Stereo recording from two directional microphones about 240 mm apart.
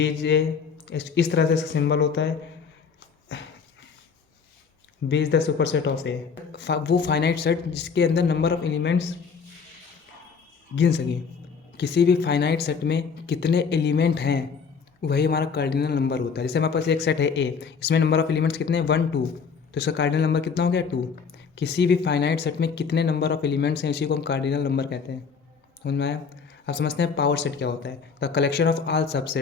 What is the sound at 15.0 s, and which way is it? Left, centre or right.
A man's voice, left.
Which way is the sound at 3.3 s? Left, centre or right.
Left.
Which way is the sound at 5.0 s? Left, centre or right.
Left.